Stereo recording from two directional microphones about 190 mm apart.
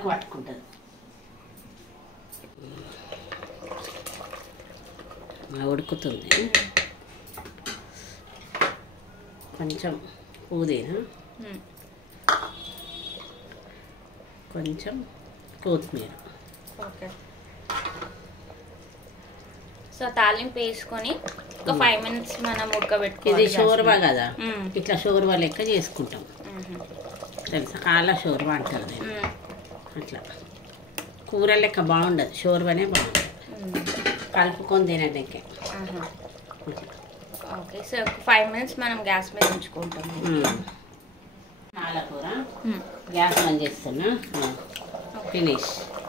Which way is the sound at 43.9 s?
35° left (ahead or behind).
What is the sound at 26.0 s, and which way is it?
Speech, 60° left (ahead or behind).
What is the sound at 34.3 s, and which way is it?
Speech, 60° left (ahead or behind).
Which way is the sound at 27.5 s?
60° left (ahead or behind).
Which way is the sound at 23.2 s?
50° left (ahead or behind).